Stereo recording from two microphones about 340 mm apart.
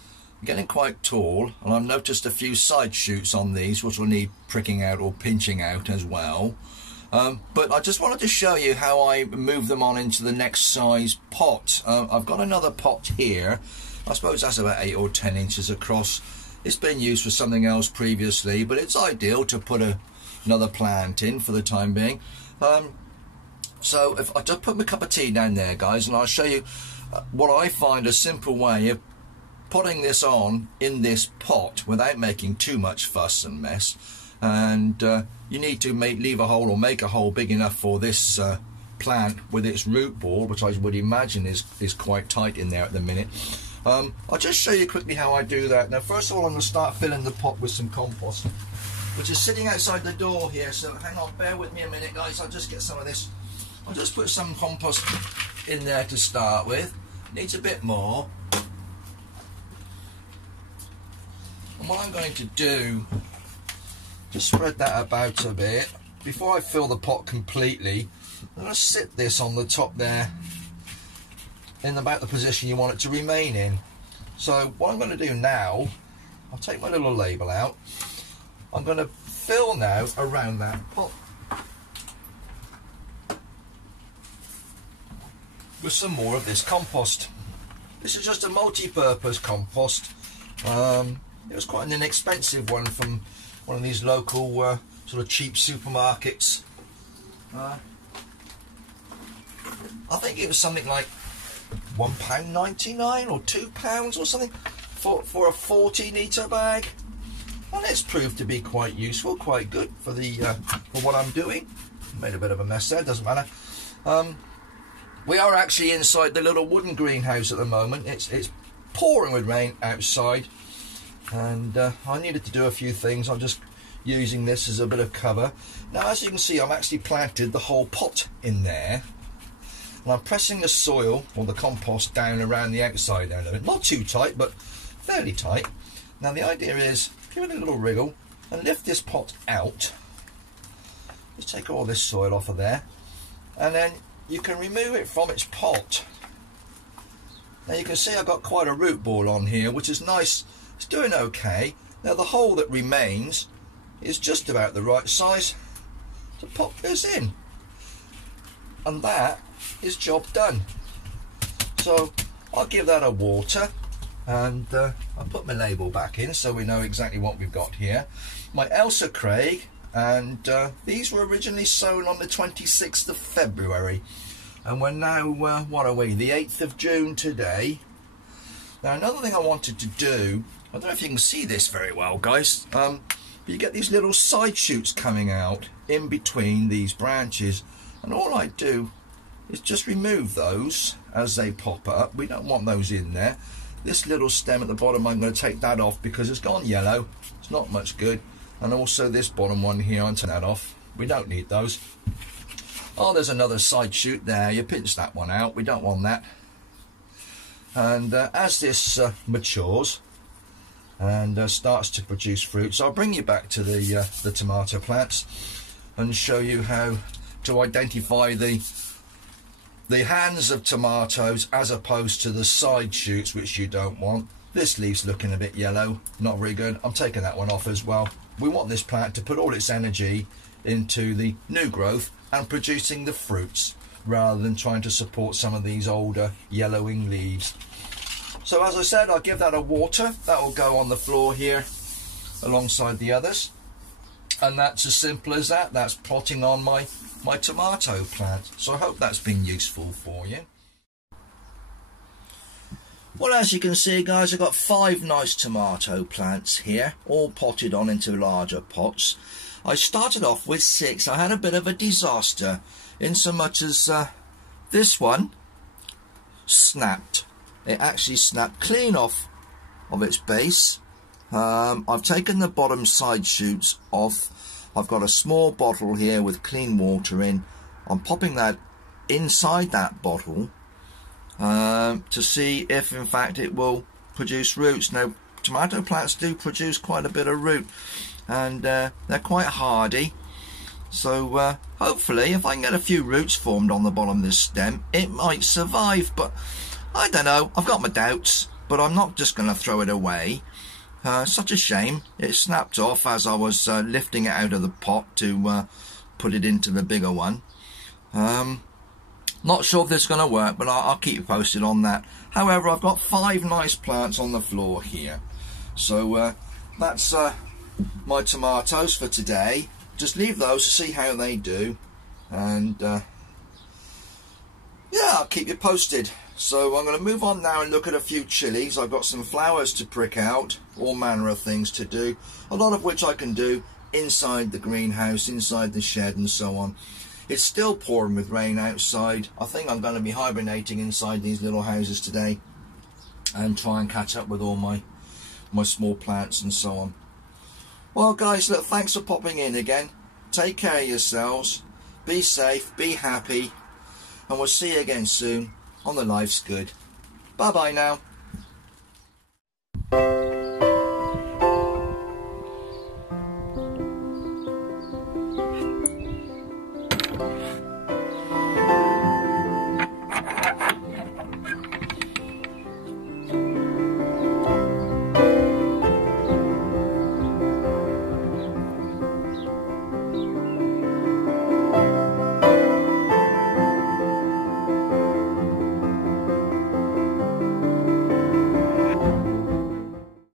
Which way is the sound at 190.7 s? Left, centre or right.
Right.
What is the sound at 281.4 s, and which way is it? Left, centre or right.
Speech, centre.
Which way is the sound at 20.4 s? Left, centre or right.
Right.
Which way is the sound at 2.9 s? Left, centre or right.
Right.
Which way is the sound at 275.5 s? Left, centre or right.
Centre.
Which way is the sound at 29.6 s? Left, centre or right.
Right.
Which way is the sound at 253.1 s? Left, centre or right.
Centre.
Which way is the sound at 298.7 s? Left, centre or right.
Centre.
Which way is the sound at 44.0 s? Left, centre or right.
Right.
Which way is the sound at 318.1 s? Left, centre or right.
Centre.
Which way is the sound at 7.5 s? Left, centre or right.
Right.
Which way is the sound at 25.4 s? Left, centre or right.
Right.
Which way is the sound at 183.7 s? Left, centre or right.
Right.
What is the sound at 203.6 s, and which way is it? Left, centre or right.
Speech, right.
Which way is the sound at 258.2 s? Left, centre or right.
Left.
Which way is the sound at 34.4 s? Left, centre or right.
Right.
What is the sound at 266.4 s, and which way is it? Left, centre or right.
Speech, centre.